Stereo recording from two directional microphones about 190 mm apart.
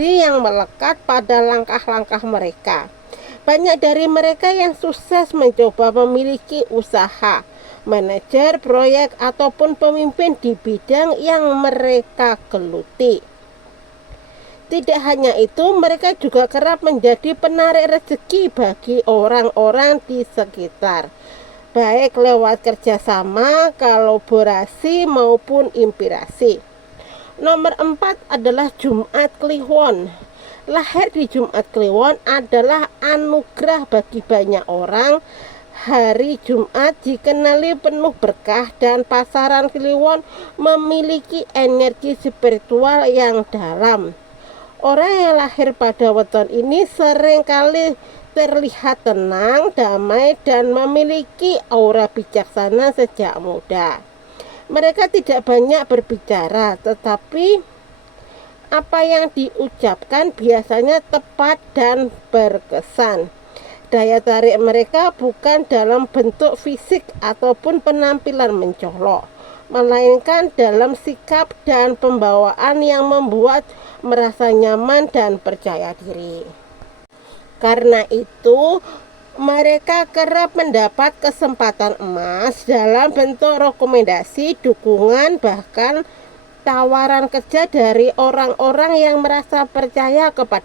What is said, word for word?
yang melekat pada langkah-langkah mereka. Banyak dari mereka yang sukses mencoba memiliki usaha, manajer proyek, ataupun pemimpin di bidang yang mereka geluti. Tidak hanya itu, mereka juga kerap menjadi penarik rezeki bagi orang-orang di sekitar, baik lewat kerjasama, kolaborasi, maupun inspirasi. Nomor empat adalah Jumat Kliwon. Lahir di Jumat Kliwon adalah anugerah bagi banyak orang. Hari Jumat dikenali penuh berkah dan pasaran Kliwon memiliki energi spiritual yang dalam. Orang yang lahir pada weton ini seringkali terlihat tenang, damai, dan memiliki aura bijaksana sejak muda. Mereka tidak banyak berbicara, tetapi apa yang diucapkan biasanya tepat dan berkesan. Daya tarik mereka bukan dalam bentuk fisik ataupun penampilan mencolok, melainkan dalam sikap dan pembawaan yang membuat merasa nyaman dan percaya diri. Karena itu, mereka kerap mendapat kesempatan emas dalam bentuk rekomendasi, dukungan, bahkan tawaran kerja dari orang-orang yang merasa percaya kepada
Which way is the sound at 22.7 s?
40° right (ahead or behind).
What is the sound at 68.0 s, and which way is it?
A woman's voice, 45° right (ahead or behind).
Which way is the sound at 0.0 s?
45° right (ahead or behind).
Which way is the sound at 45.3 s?
45° right (ahead or behind).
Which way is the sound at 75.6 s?
25° right (ahead or behind).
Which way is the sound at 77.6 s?
35° right (ahead or behind).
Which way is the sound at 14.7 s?
40° right (ahead or behind).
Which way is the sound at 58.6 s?
45° right (ahead or behind).